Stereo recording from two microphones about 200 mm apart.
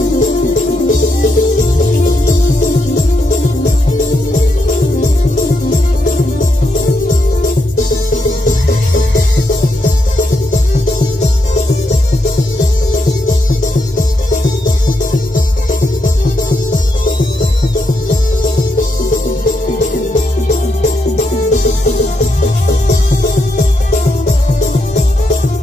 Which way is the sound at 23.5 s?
40° left (ahead or behind).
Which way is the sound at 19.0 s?
40° left (ahead or behind).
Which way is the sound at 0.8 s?
40° left (ahead or behind).